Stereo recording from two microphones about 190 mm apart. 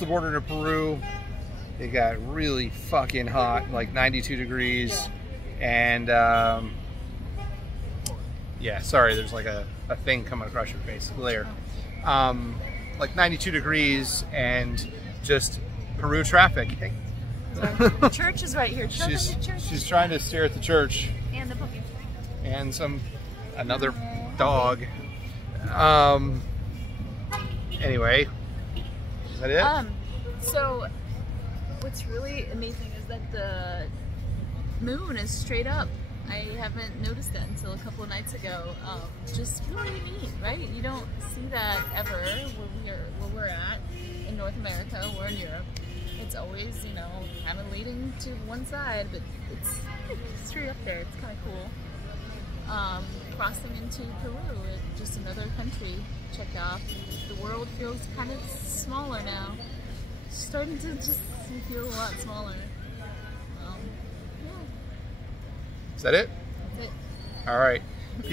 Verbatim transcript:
the border to Peru, it got really fucking hot, like ninety-two degrees. And um, yeah, sorry, there's like a, a thing coming across your face, glare. Um, like ninety-two degrees and just Peru traffic. Hey. So the church is right here. Show she's, the church. She's trying to stare at the church. And the puppy. And some, another dog. Um, anyway, is that it? Um, so what's really amazing is that the moon is straight up. I haven't noticed that until a couple of nights ago. Um, just really neat, right? You don't see that ever where we're where we're at in North America or in Europe. It's always, you know, kind of leading to one side, but it's straight up there. It's kind of cool. Um, crossing into Peru, just another country checked off. The world feels kind of smaller now. Starting to just feel a lot smaller. Um, yeah. Is that it? That's it. All right.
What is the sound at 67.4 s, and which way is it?
Speech, centre (ahead or behind).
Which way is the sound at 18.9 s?
Centre (ahead or behind).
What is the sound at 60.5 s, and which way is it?
Speech, 20° left (ahead or behind).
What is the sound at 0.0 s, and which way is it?
Speech, 10° left (ahead or behind).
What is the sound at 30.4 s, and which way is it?
Speech, 25° left (ahead or behind).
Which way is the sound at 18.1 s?
15° left (ahead or behind).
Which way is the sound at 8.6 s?
Centre (ahead or behind).